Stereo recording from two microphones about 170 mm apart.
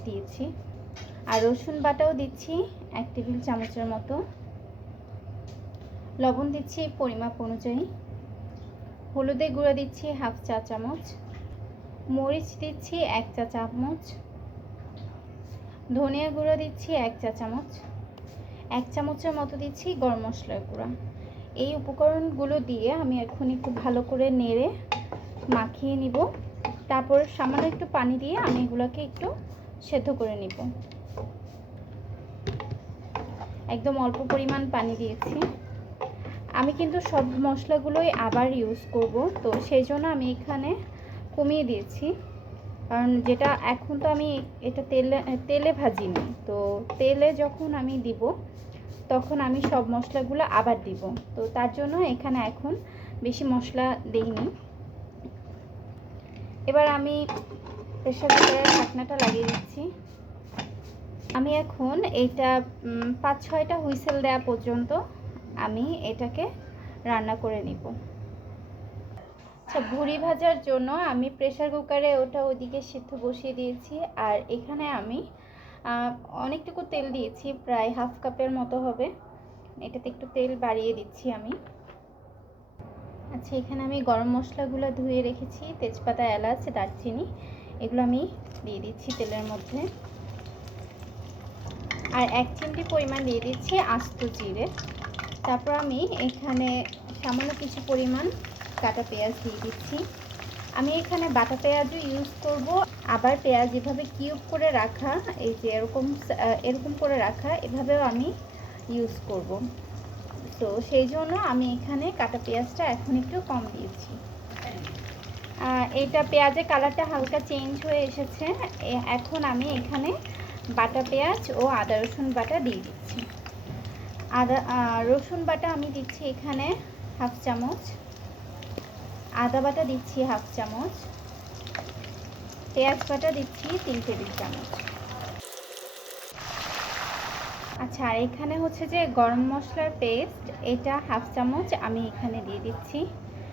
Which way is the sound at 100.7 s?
20° left (ahead or behind).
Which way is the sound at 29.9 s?
Centre (ahead or behind).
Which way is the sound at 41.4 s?
15° right (ahead or behind).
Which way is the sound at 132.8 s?
Centre (ahead or behind).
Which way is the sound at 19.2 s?
Centre (ahead or behind).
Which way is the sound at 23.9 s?
5° right (ahead or behind).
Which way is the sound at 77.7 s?
5° left (ahead or behind).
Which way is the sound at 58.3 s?
10° right (ahead or behind).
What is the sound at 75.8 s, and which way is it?
Speech, 5° left (ahead or behind).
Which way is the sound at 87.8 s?
10° left (ahead or behind).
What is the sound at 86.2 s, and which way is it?
Speech, 5° left (ahead or behind).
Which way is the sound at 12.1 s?
5° right (ahead or behind).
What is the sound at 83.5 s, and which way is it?
A woman's voice, 20° left (ahead or behind).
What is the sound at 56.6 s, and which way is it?
Speech, 10° right (ahead or behind).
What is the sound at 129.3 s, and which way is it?
Speech, 5° left (ahead or behind).